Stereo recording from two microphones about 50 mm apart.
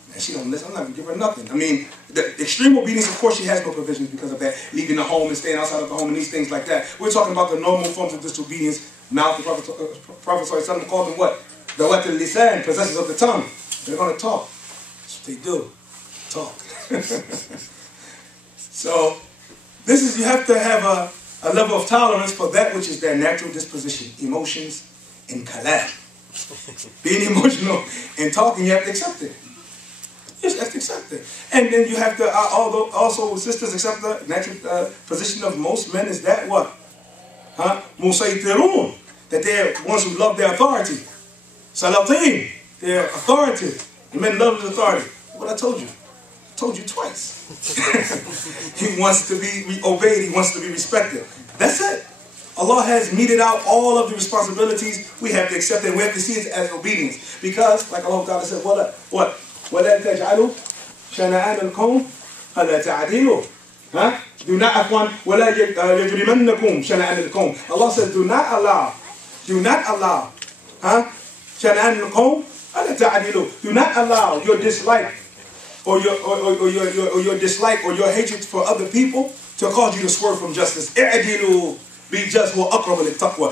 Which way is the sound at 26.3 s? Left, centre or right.
Centre.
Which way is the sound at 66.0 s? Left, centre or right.
Centre.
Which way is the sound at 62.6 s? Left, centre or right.
Centre.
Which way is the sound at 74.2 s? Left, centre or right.
Left.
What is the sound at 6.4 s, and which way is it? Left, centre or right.
Speech, left.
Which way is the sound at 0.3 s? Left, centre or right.
Centre.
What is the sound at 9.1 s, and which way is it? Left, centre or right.
Speech, centre.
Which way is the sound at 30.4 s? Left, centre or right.
Centre.